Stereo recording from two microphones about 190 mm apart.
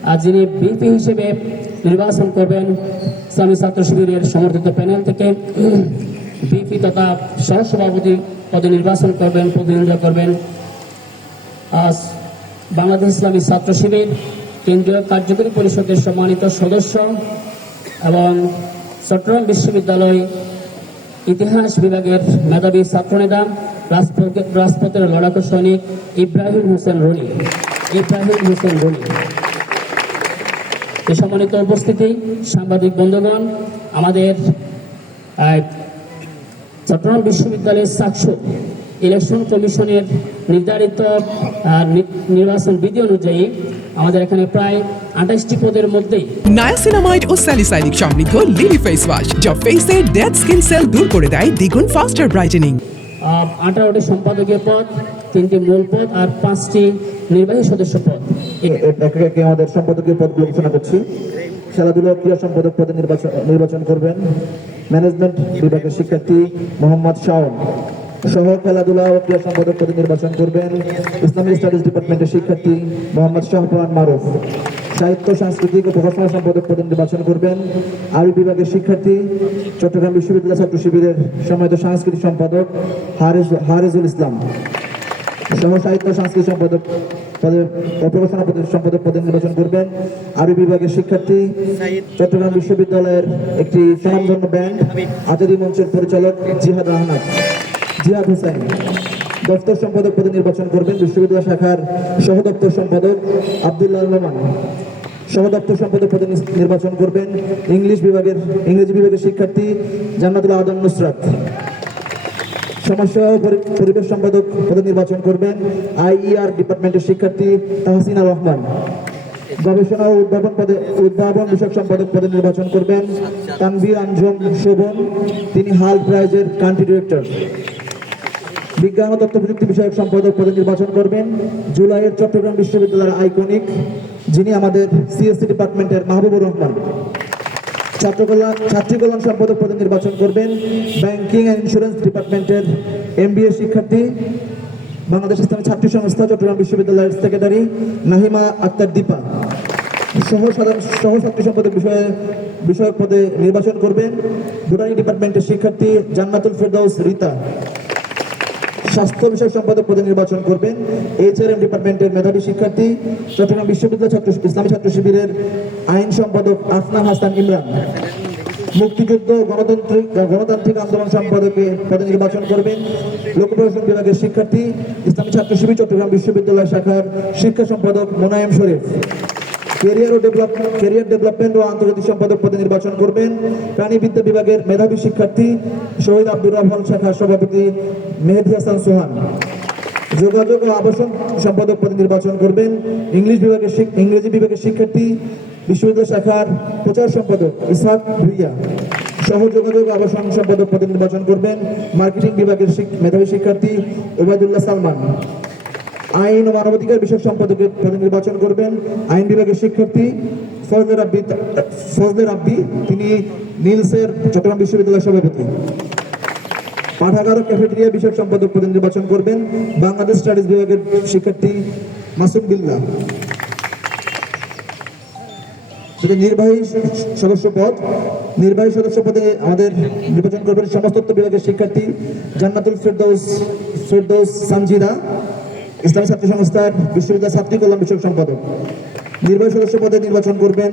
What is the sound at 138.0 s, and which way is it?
A man's voice, 65° right (ahead or behind).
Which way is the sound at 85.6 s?
65° right (ahead or behind).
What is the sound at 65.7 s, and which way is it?
A man's voice, 65° right (ahead or behind).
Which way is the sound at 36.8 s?
65° right (ahead or behind).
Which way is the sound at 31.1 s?
65° right (ahead or behind).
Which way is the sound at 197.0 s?
60° right (ahead or behind).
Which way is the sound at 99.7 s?
60° right (ahead or behind).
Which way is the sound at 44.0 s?
60° right (ahead or behind).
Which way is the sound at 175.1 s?
60° right (ahead or behind).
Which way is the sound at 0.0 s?
60° right (ahead or behind).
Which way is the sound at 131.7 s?
65° right (ahead or behind).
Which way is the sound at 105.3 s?
65° right (ahead or behind).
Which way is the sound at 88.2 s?
60° right (ahead or behind).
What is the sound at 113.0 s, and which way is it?
A man's voice, 60° right (ahead or behind).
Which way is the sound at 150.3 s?
65° right (ahead or behind).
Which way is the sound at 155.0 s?
65° right (ahead or behind).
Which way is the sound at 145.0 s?
65° right (ahead or behind).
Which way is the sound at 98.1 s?
65° right (ahead or behind).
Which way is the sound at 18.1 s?
60° right (ahead or behind).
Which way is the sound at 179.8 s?
65° right (ahead or behind).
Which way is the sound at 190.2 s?
65° right (ahead or behind).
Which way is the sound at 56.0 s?
60° right (ahead or behind).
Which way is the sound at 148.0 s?
65° right (ahead or behind).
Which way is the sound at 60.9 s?
60° right (ahead or behind).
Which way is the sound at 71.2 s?
65° right (ahead or behind).